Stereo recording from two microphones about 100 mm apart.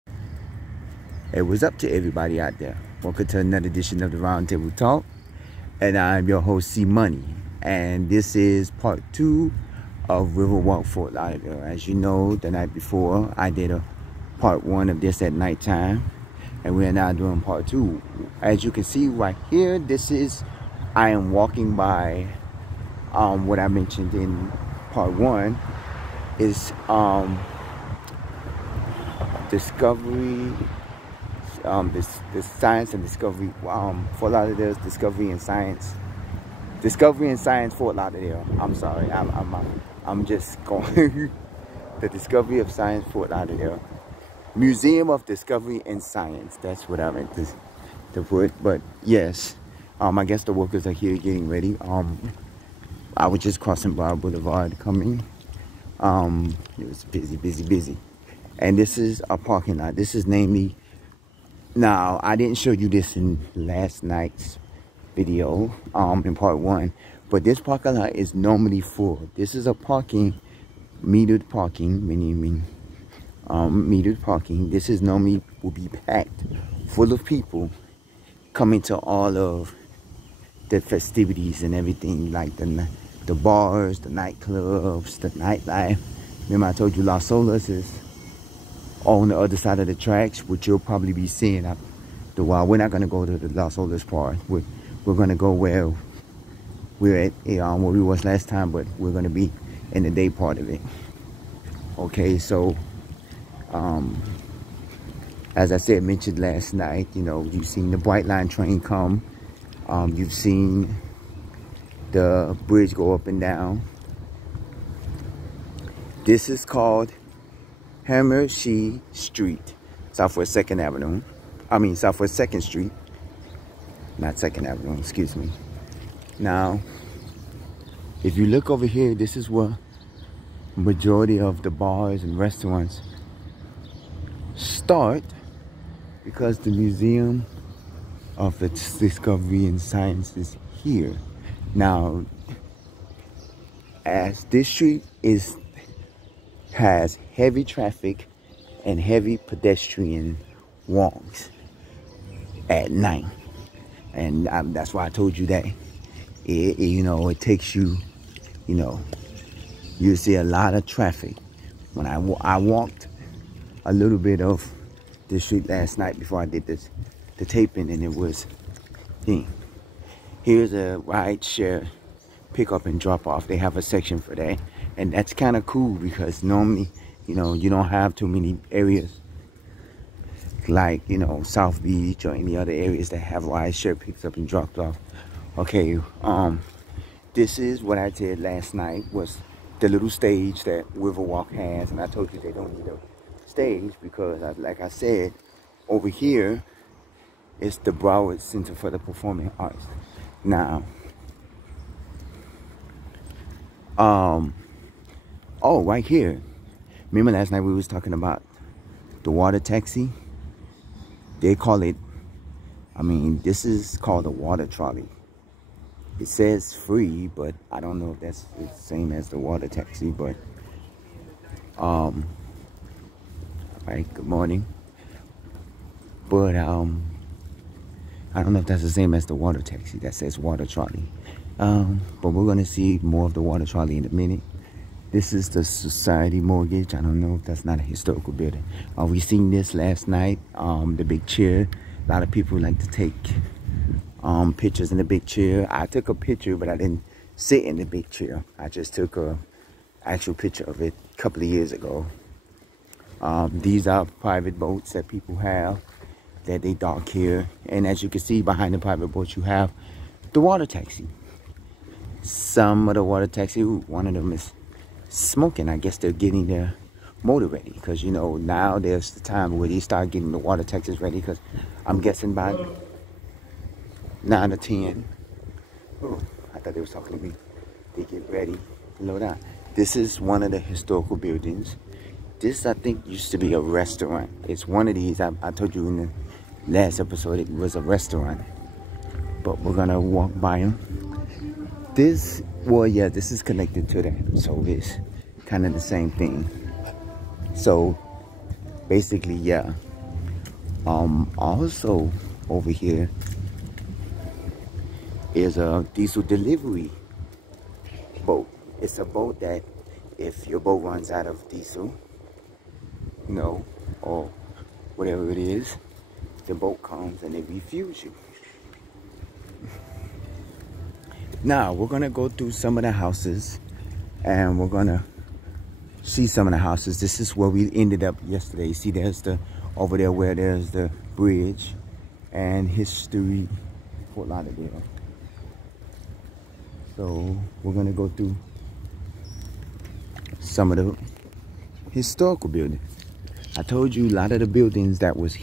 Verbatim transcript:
Hey, what's up to everybody out there? Welcome to another edition of the Roundtable Talk. And I'm your host, C Money. And this is part two of Riverwalk Fort Lauderdale. As you know, the night before, I did a part one of this at nighttime. And we are now doing part two. As you can see right here, this is, I am walking by um, what I mentioned in part one is um, Discovery, um, this, this Science and Discovery, um, Fort Lauderdale's Discovery and Science, Discovery and Science Fort Lauderdale. I'm sorry, I'm, I'm, I'm just going, the Discovery of Science Fort Lauderdale. Museum of Discovery and Science, that's what I meant to, to put, but yes, um, I guess the workers are here getting ready. Um, I was just crossing Broad Boulevard coming. Um, it was busy, busy, busy. And this is a parking lot. This is namely, now I didn't show you this in last night's video, um, in part one, but this parking lot is normally full. This is a parking, metered parking, meaning, meaning um, metered parking. This is normally will be packed full of people coming to all of the festivities and everything, like the the bars, the nightclubs, the nightlife. Remember I told you Las Olas is on the other side of the tracks, which you'll probably be seeing after a while. We're not gonna go to the Las Olas part. We're we're gonna go where we're at, um, where we was last time, but we're gonna be in the day part of it. Okay, so um, as I said, mentioned last night, you know, you've seen the Brightline train come. Um, you've seen the bridge go up and down. This is called Hammershea Street, Southwest second Avenue. I mean, Southwest second Street, not second Avenue, excuse me. Now, if you look over here, this is where majority of the bars and restaurants start, because the Museum of the Discovery and Science is here. Now, as this street is has heavy traffic and heavy pedestrian walks at night, and um, that's why I told you that it, it, you know, it takes you, you know, you see a lot of traffic. When I I walked a little bit of this street last night before I did this the taping, and it was hmm, here's a ride share pick up and drop off. They have a section for that, and that's kind of cool because normally, you know, you don't have too many areas like, you know, South Beach or any other areas that have ride share picks up and dropped off. Okay, um, this is what I did last night, was the little stage that Riverwalk has, and I told you they don't need a stage because, I, like I said, over here is the Broward Center for the Performing Arts. Now, um, oh, right here. Remember last night we was talking about the water taxi? They call it, I mean, this is called a water trolley. It says free, but I don't know if that's the same as the water taxi, but, um, right, good morning. But, um, I don't know if that's the same as the water taxi that says water trolley. Um, but we're going to see more of the water trolley in a minute. This is the Society Mortgage. I don't know if that's not a historical building. Uh, we seen this last night, um, the big chair. A lot of people like to take um, pictures in the big chair. I took a picture, but I didn't sit in the big chair. I just took a actual picture of it a couple of years ago. Um, these are private boats that people have that they dock here. And as you can see behind the private boats, you have the water taxi. Some of the water taxi, ooh, one of them is smoking. I guess they're getting their motor ready, because you know now there's the time where they start getting the water taxis ready, because I'm guessing by nine or ten, oh, I thought they was talking to me, they get ready to load out. This is one of the historical buildings. This, I think, used to be a restaurant. It's one of these, I, I told you in the last episode it was a restaurant, but we're gonna walk by them. This, well, yeah, this is connected to that, so it's kind of the same thing. So, basically, yeah. Um, also, over here is a diesel delivery boat. It's a boat that, if your boat runs out of diesel, you know, or whatever it is, the boat comes and they refuels you. Now, we're going to go through some of the houses, and we're going to see some of the houses. This is where we ended up yesterday. See, there's the, over there where there's the bridge and history, Fort Lauderdale. So, we're going to go through some of the historical buildings. I told you a lot of the buildings that was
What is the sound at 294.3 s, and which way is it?
Speech, centre (ahead or behind).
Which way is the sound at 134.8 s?
5° right (ahead or behind).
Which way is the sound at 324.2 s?
15° left (ahead or behind).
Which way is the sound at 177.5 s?
15° right (ahead or behind).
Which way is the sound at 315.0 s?
20° right (ahead or behind).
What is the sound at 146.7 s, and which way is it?
Speech, 15° left (ahead or behind).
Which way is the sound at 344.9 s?
25° left (ahead or behind).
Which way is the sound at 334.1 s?
50° right (ahead or behind).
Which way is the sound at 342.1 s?
35° right (ahead or behind).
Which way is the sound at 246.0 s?
20° right (ahead or behind).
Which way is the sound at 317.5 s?
30° right (ahead or behind).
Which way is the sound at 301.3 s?
5° left (ahead or behind).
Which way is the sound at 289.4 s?
15° right (ahead or behind).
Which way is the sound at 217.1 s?
30° right (ahead or behind).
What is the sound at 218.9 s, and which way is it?
Speech, 35° right (ahead or behind).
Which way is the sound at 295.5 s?
10° left (ahead or behind).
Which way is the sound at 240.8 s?
5° right (ahead or behind).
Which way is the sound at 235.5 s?
60° right (ahead or behind).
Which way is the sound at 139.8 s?
25° right (ahead or behind).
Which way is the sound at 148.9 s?
15° left (ahead or behind).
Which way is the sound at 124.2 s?
15° left (ahead or behind).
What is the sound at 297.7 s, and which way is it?
Speech, 60° left (ahead or behind).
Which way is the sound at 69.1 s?
15° right (ahead or behind).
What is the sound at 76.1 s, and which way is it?
Speech, 30° right (ahead or behind).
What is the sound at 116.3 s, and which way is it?
Speech, 15° left (ahead or behind).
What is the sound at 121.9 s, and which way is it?
Speech, 10° left (ahead or behind).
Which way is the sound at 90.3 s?
Centre (ahead or behind).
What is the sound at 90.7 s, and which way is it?
Speech, 15° right (ahead or behind).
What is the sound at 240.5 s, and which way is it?
Speech, 20° right (ahead or behind).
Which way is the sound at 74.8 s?
5° right (ahead or behind).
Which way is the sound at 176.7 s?
Centre (ahead or behind).